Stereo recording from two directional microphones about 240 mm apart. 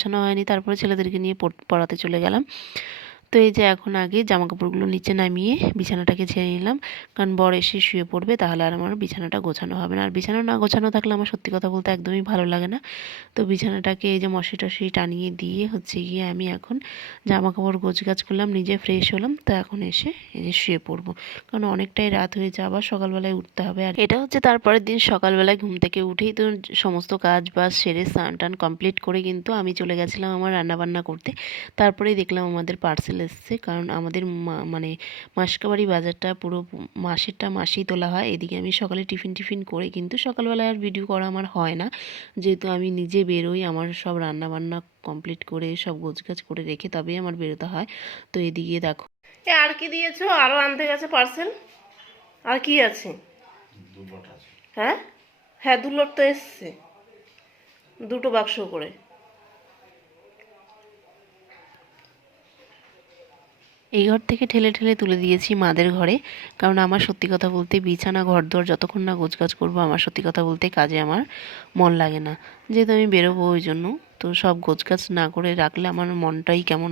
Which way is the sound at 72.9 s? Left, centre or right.
Right.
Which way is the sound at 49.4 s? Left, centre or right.
Centre.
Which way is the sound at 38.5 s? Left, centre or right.
Right.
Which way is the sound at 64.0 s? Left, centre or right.
Right.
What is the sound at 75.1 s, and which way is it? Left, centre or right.
Speech, right.